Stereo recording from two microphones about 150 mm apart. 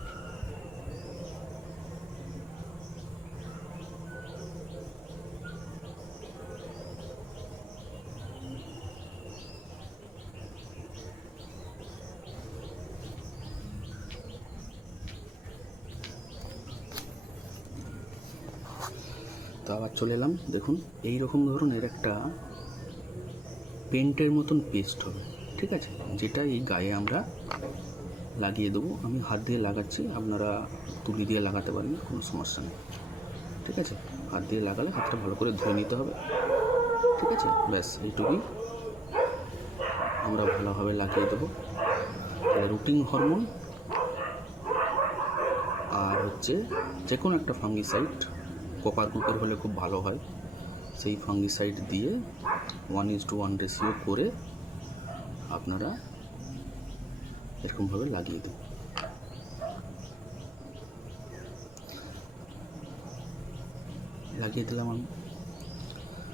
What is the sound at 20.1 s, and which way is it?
Speech, 20° left (ahead or behind).